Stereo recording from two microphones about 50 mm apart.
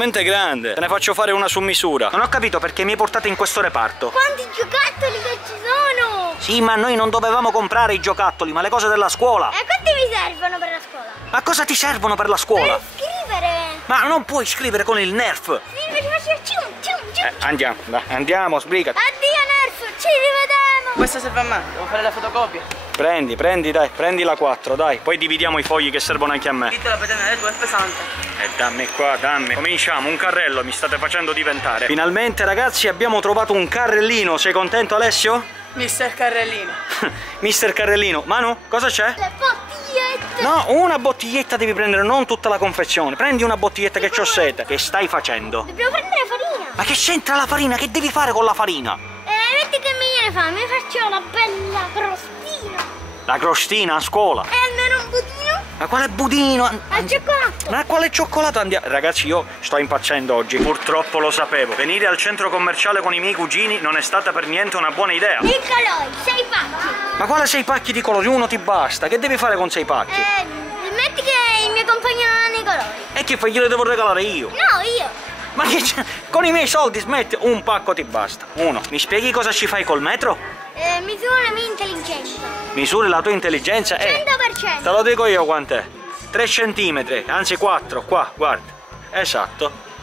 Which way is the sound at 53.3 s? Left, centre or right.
Centre.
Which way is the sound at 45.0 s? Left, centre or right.
Centre.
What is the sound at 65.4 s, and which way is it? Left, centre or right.
Speech, centre.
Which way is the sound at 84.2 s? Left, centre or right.
Centre.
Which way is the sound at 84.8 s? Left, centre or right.
Centre.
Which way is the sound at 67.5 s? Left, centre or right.
Centre.